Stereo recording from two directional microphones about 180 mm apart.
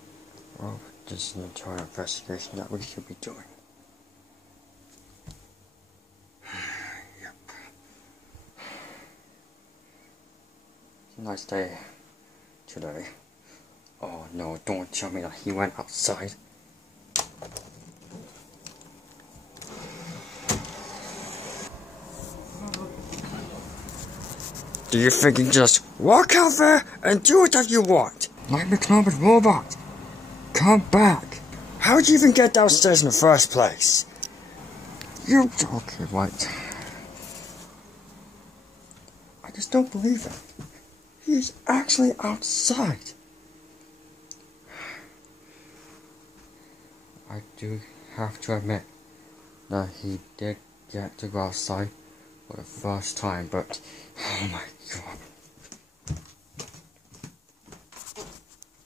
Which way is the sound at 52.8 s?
15° left (ahead or behind).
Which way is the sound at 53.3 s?
Centre (ahead or behind).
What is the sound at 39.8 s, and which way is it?
Speech, 15° left (ahead or behind).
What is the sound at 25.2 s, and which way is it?
Speech, centre (ahead or behind).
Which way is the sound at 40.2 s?
Centre (ahead or behind).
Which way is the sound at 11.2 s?
Centre (ahead or behind).